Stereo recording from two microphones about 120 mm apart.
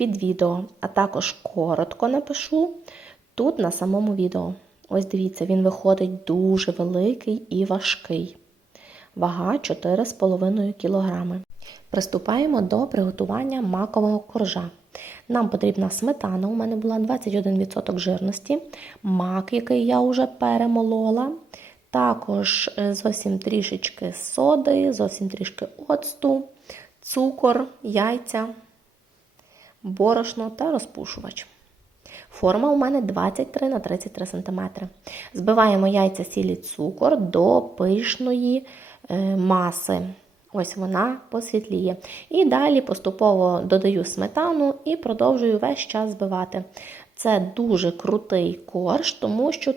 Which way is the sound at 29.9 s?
15° right (ahead or behind).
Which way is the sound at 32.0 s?
15° right (ahead or behind).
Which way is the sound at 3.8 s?
Centre (ahead or behind).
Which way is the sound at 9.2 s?
10° right (ahead or behind).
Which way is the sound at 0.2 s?
15° right (ahead or behind).